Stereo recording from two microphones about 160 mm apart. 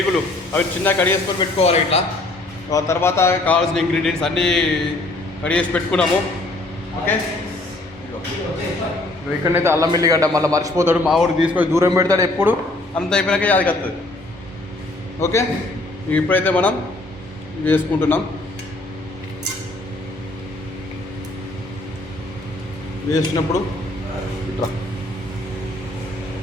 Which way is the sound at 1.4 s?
40° left (ahead or behind).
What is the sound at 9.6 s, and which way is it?
A man's voice, 20° right (ahead or behind).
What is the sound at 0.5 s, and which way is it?
A man's voice, 10° left (ahead or behind).